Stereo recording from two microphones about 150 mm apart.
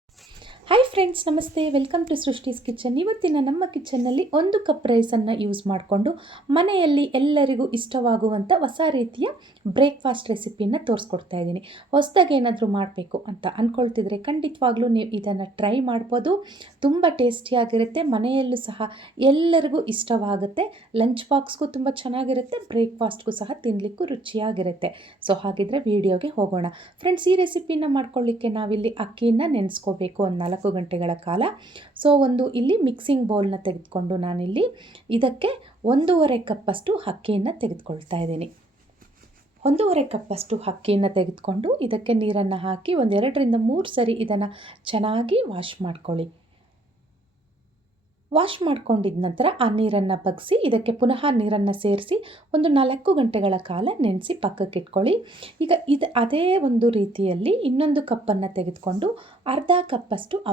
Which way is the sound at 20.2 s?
35° right (ahead or behind).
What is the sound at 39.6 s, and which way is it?
Speech, 45° right (ahead or behind).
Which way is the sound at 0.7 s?
35° right (ahead or behind).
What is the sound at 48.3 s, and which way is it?
A woman's voice, 35° right (ahead or behind).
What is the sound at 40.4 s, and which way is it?
A woman's voice, 45° right (ahead or behind).